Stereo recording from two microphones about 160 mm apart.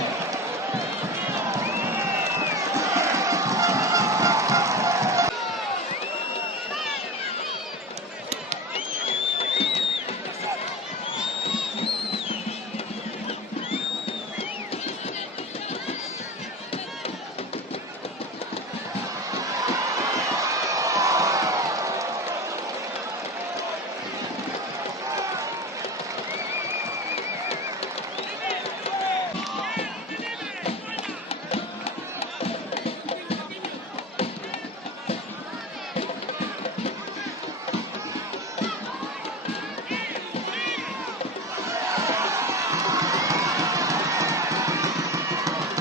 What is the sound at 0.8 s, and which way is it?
Crowd, 15° right (ahead or behind).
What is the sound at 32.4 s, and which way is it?
Music, 35° left (ahead or behind).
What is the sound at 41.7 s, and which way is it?
Music, 15° right (ahead or behind).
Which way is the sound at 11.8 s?
35° left (ahead or behind).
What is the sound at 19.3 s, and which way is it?
Crowd, 20° right (ahead or behind).